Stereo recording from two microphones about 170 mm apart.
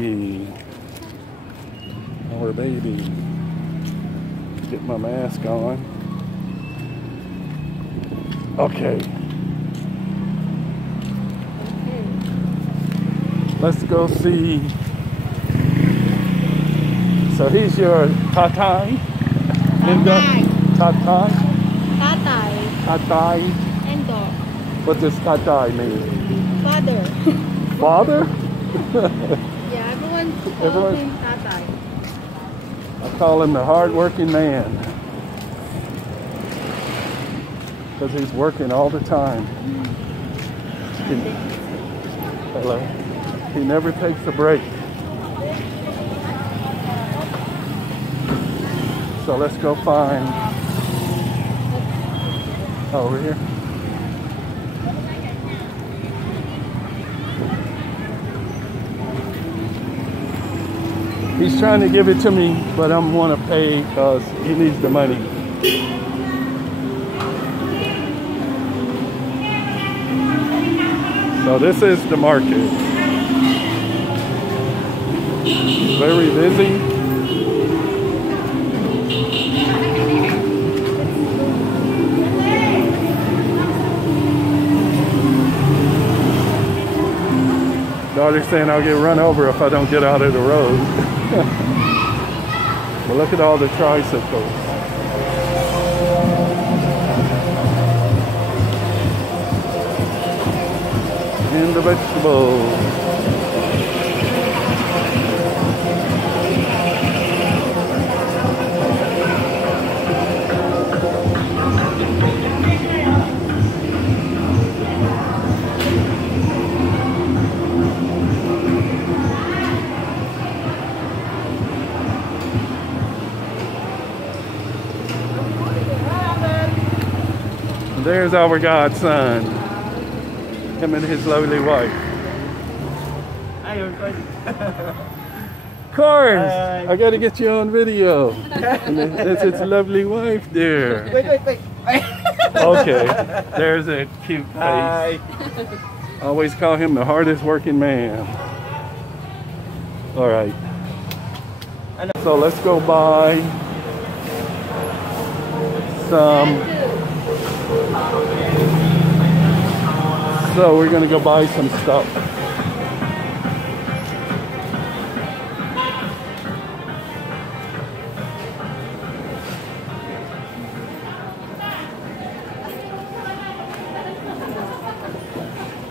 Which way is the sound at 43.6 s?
25° right (ahead or behind).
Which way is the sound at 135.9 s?
15° right (ahead or behind).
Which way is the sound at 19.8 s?
45° left (ahead or behind).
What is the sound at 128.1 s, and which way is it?
Speech, 5° right (ahead or behind).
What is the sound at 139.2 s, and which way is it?
Speech, 10° right (ahead or behind).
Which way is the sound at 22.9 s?
20° right (ahead or behind).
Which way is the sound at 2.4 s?
30° left (ahead or behind).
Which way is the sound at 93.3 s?
20° right (ahead or behind).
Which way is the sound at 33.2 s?
25° right (ahead or behind).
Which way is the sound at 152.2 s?
15° right (ahead or behind).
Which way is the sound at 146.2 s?
Centre (ahead or behind).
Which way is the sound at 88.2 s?
10° right (ahead or behind).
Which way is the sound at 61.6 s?
20° right (ahead or behind).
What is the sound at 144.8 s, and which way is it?
Speech, 10° left (ahead or behind).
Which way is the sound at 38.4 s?
20° right (ahead or behind).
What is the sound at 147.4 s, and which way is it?
Speech, 5° left (ahead or behind).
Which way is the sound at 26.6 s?
40° left (ahead or behind).